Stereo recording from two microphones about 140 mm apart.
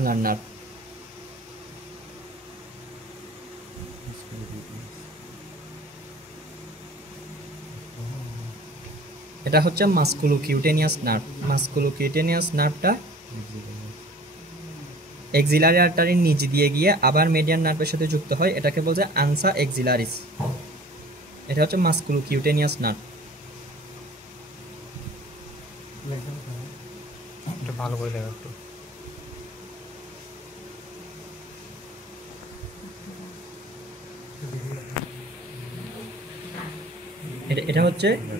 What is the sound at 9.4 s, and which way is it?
Speech, 90° right.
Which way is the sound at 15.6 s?
90° right.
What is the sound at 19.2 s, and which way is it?
Speech, 90° right.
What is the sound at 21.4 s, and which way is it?
Speech, 90° right.